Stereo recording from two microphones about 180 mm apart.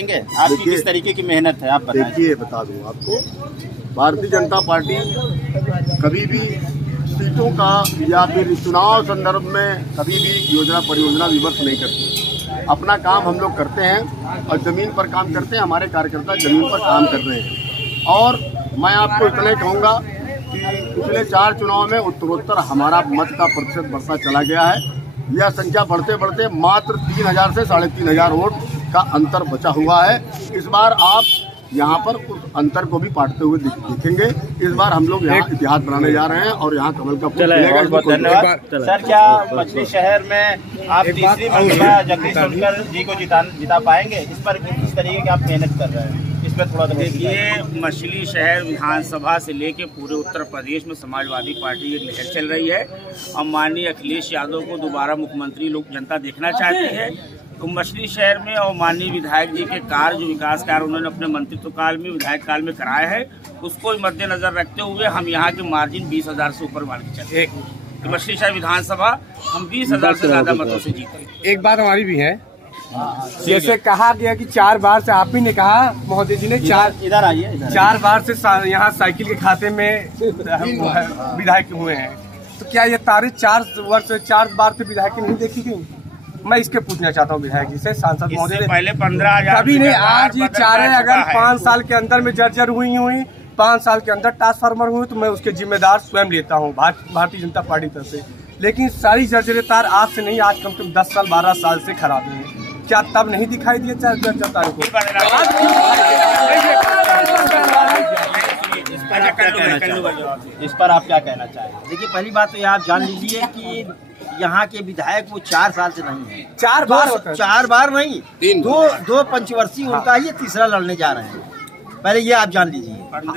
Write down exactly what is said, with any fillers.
आपकी किस तरीके की मेहनत है आप बताइए। देखिए बता दूं आपको, भारतीय जनता पार्टी कभी भी सीटों का या फिर चुनाव संदर्भ में कभी भी योजना परियोजना विमर्श नहीं करती। अपना काम हम लोग करते हैं और ज़मीन पर काम करते हैं। हमारे कार्यकर्ता ज़मीन पर काम कर रहे हैं और मैं आपको इतना ही कहूँगा कि पिछले चार चुनाव में उत्तरोत्तर हमारा मत का प्रतिशत बढ़ता चला गया है। यह संख्या बढ़ते बढ़ते मात्र तीन हज़ार से साढ़े तीन हज़ार वोट का अंतर बचा हुआ है। इस बार आप यहाँ पर उस अंतर को भी पाटते हुए देखेंगे। इस बार हम लोग यहाँ इतिहास बनाने जा रहे हैं और यहाँ कमल का फूल खिलेगा। धन्यवाद सर। क्या मछली शहर में आप तीसरी मरतबा जगदीश धनखड़ जी को जिता जिता पाएंगे? इस पर किस तरीके की आप मेहनत कर रहे हैं, इस पर थोड़ा देखिए। मछली शहर विधानसभा से लेके पूरे उत्तर प्रदेश में समाजवादी पार्टी एक लहर चल रही है और माननीय अखिलेश यादव को दोबारा मुख्यमंत्री लोग जनता देखना चाहती है। तो मछली शहर में और माननीय विधायक जी के कार्य जो विकास कार्य उन्होंने अपने मंत्रित्व काल में विधायक काल में कराया है, उसको मद्देनजर रखते हुए हम यहाँ के मार्जिन बीस हज़ार से ऊपर मान के चलते हैं। तो मछली शहर विधानसभा हम बीस हज़ार से ज़्यादा मतों से जीते। एक बात हमारी भी है, जैसे कहा गया कि चार बार से, आप भी ने कहा महोदय जी ने, चार इधर आइए, चार बार से यहाँ साइकिल के खाते में विधायक हुए हैं। तो क्या ये तारीख चार वर्ष चार बार से विधायक नहीं देखी गई? मैं इसके पूछना चाहता हूँ विधायक जी से, सांसद महोदय पहले पंद्रह हजार कभी नहीं, आज ये चारे अगर पाँच साल के अंदर में जर्जर हुई हुई पाँच साल के अंदर ट्रांसफार्मर हुई तो मैं उसके जिम्मेदार स्वयं लेता हूँ भारतीय जनता पार्टी तरफ से। लेकिन सारी जर्जर तार आज से नहीं, आज कम से कम दस साल बारह साल से खराब है। क्या तब नहीं दिखाई दिए जर्जर तार को? इस पर आप क्या कहना चाहेंगे? देखिए पहली बात तो ये आप जान लीजिए कि यहाँ के विधायक वो चार साल से नहीं है, चार बार चार बार नहीं, दो दो पंचवर्षीय उनका ही तीसरा लड़ने जा रहे हैं। पहले ये आप जान लीजिए।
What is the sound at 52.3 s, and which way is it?
Speech, 15° left (ahead or behind).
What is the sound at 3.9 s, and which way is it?
Speech, 15° left (ahead or behind).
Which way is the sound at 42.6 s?
Centre (ahead or behind).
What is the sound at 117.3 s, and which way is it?
Speech, centre (ahead or behind).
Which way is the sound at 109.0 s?
60° right (ahead or behind).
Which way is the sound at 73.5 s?
30° left (ahead or behind).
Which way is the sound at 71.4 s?
75° left (ahead or behind).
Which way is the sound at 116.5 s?
20° left (ahead or behind).